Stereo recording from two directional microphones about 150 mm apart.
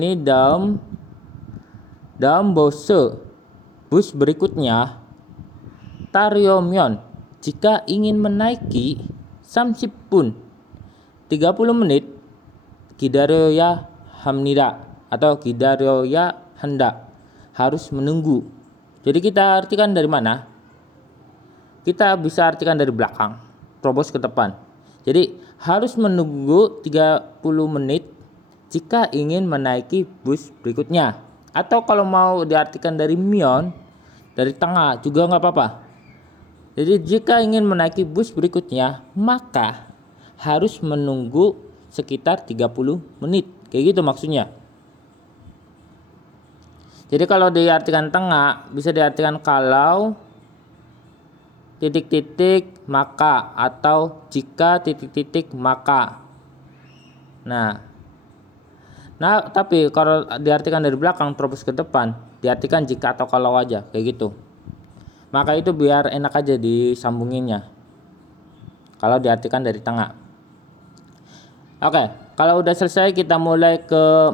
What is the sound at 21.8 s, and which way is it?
A man's voice, 25° left (ahead or behind).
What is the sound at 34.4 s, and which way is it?
Speech, 35° left (ahead or behind).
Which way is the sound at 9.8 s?
25° left (ahead or behind).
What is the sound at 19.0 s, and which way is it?
Speech, 35° left (ahead or behind).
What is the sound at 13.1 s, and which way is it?
A man's voice, 25° left (ahead or behind).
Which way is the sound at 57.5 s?
30° left (ahead or behind).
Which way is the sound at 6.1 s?
25° left (ahead or behind).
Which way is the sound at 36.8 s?
25° left (ahead or behind).